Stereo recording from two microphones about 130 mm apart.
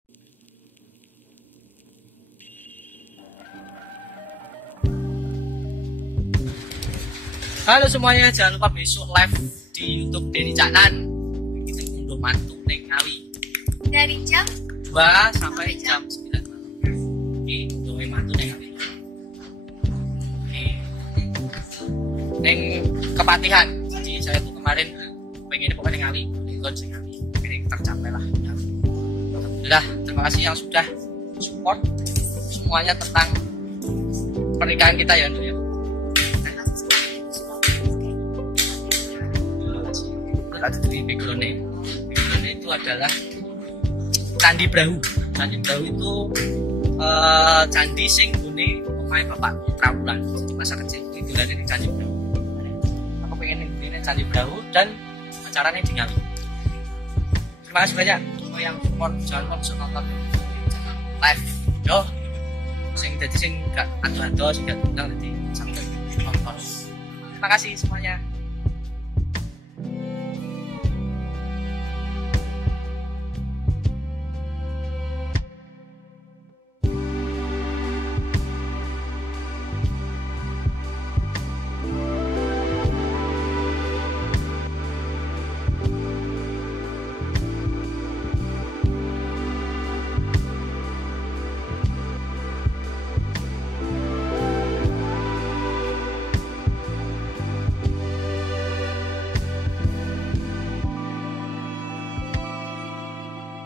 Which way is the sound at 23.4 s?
Centre (ahead or behind).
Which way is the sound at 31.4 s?
15° right (ahead or behind).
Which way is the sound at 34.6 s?
30° right (ahead or behind).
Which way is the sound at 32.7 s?
Centre (ahead or behind).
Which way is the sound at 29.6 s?
Centre (ahead or behind).